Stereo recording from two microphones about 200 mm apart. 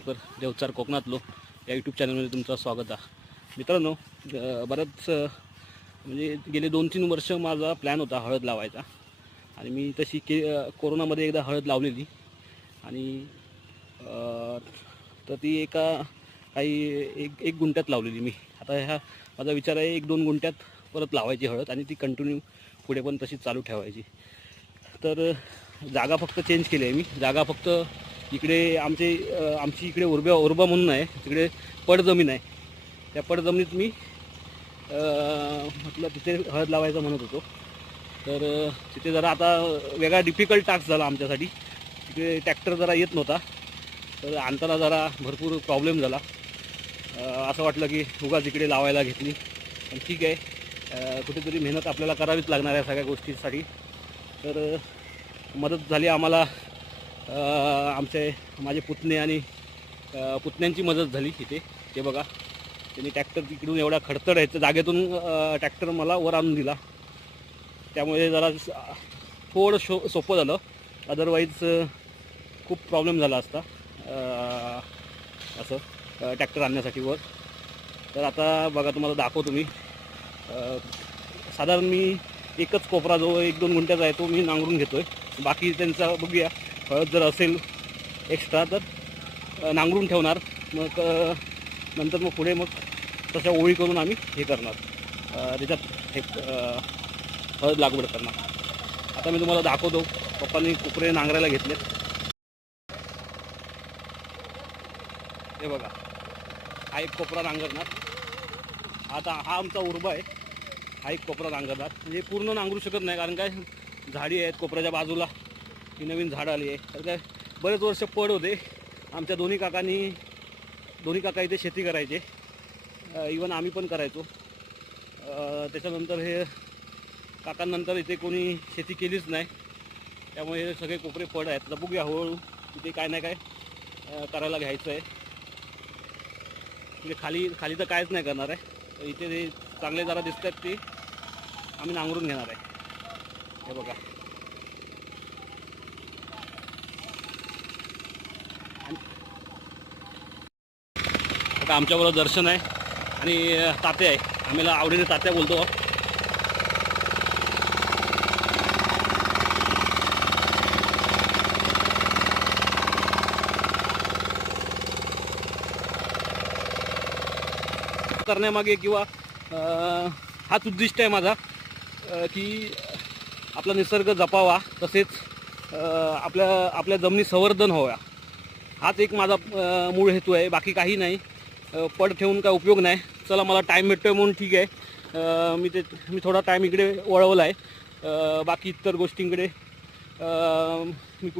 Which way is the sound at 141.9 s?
10° left (ahead or behind).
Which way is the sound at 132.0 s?
10° left (ahead or behind).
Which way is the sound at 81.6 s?
15° left (ahead or behind).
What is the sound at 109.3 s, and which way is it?
Speech, 5° left (ahead or behind).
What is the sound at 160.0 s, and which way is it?
Engine, 20° left (ahead or behind).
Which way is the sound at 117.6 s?
15° left (ahead or behind).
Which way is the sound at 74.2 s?
5° left (ahead or behind).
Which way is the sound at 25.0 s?
5° left (ahead or behind).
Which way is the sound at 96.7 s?
35° left (ahead or behind).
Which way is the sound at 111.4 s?
5° left (ahead or behind).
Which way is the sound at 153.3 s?
25° left (ahead or behind).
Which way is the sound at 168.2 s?
Centre (ahead or behind).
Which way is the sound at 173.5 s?
5° left (ahead or behind).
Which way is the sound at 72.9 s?
15° left (ahead or behind).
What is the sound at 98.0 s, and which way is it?
Engine, 35° left (ahead or behind).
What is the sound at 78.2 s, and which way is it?
Speech, 10° left (ahead or behind).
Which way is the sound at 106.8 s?
5° right (ahead or behind).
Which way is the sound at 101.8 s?
25° left (ahead or behind).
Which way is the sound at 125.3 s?
10° left (ahead or behind).